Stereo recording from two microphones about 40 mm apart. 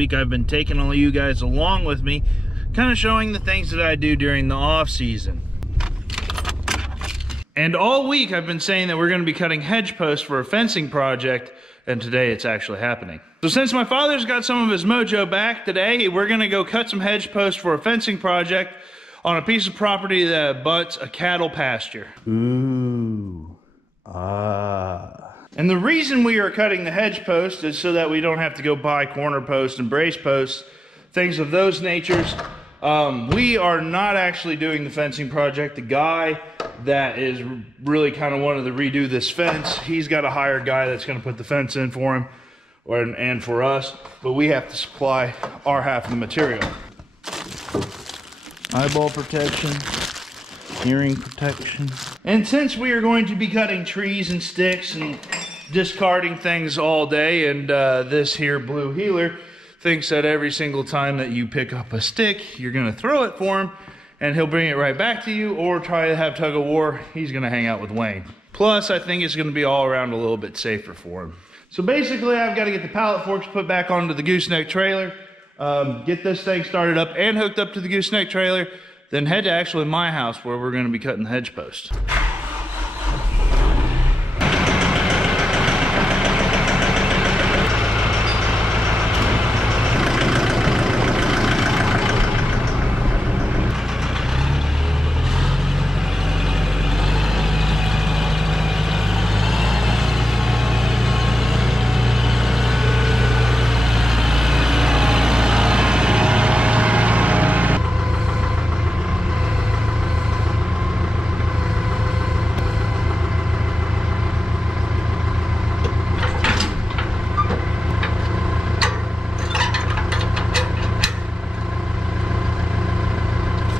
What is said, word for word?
I've been taking all you guys along with me, kind of showing the things that I do during the off season. And all week I've been saying that we're going to be cutting hedge posts for a fencing project, and today it's actually happening. So since my father's got some of his mojo back today, we're going to go cut some hedge posts for a fencing project on a piece of property that butts a cattle pasture. Ooh, ah. And the reason we are cutting the hedge post is so that we don't have to go buy corner posts and brace posts, things of those natures. Um, we are not actually doing the fencing project. The guy that is really kind of wanted to redo this fence, he's got a hired guy that's going to put the fence in for him or, and for us, but we have to supply our half of the material. Eyeball protection, hearing protection. And since we are going to be cutting trees and sticks and discarding things all day, and uh, this here blue healer thinks that every single time that you pick up a stick, you're gonna throw it for him and he'll bring it right back to you, or try to have tug of war, he's gonna hang out with Wayne. Plus, I think it's gonna be all around a little bit safer for him. So basically, I've gotta get the pallet forks put back onto the gooseneck trailer, um, get this thing started up and hooked up to the gooseneck trailer, then head to actually my house where we're gonna be cutting the hedge post.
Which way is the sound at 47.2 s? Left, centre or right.
Centre.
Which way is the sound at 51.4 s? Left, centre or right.
Centre.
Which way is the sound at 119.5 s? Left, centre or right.
Centre.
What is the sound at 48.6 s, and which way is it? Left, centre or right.
Speech, centre.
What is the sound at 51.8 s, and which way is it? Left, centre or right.
Speech, centre.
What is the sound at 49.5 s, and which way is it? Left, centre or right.
Speech, centre.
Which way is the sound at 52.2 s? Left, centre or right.
Right.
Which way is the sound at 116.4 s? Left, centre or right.
Centre.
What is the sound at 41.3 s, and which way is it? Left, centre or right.
A man's voice, right.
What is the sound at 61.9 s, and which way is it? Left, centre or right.
A man's voice, right.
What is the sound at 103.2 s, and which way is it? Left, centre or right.
Vehicle, centre.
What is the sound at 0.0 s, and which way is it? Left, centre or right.
A man's voice, right.